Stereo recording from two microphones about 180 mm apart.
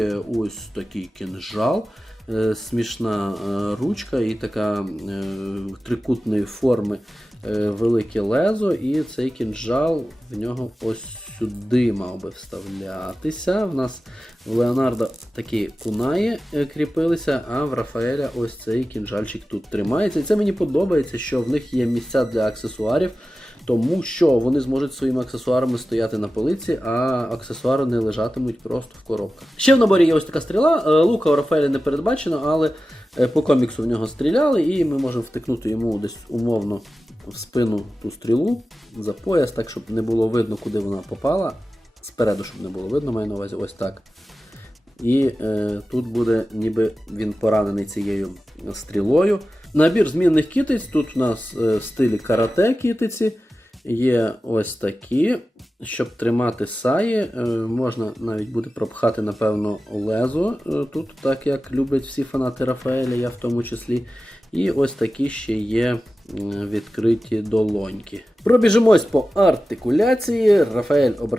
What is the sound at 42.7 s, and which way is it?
Speech, centre (ahead or behind).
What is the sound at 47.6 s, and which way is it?
Speech, centre (ahead or behind).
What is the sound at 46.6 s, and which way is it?
Speech, 15° left (ahead or behind).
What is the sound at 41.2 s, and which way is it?
Speech, 15° left (ahead or behind).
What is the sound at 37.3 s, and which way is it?
Speech, 20° left (ahead or behind).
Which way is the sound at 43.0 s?
15° left (ahead or behind).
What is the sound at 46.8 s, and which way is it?
Speech, centre (ahead or behind).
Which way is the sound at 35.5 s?
15° left (ahead or behind).